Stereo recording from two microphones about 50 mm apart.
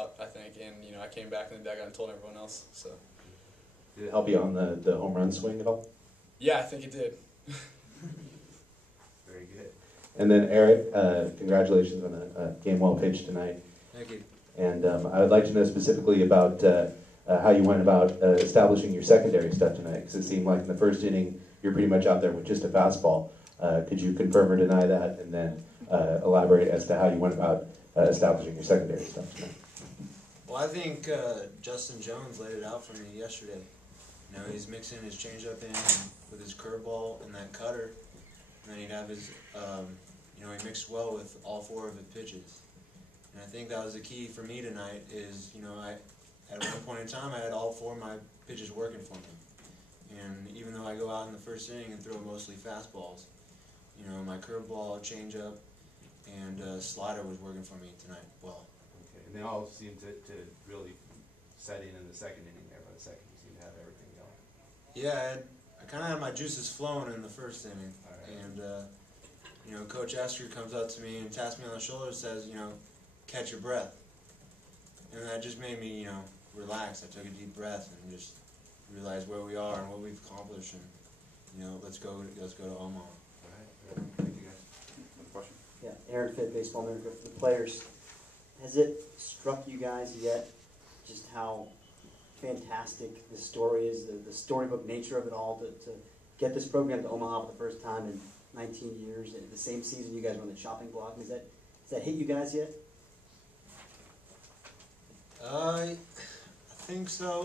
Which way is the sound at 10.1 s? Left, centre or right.
Right.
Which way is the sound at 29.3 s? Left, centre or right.
Centre.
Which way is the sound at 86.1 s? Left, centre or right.
Right.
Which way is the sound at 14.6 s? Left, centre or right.
Right.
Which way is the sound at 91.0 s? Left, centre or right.
Right.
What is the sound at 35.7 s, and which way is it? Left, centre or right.
Speech, right.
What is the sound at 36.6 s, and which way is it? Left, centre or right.
Speech, centre.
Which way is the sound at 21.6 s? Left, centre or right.
Right.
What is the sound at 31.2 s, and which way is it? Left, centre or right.
Speech, centre.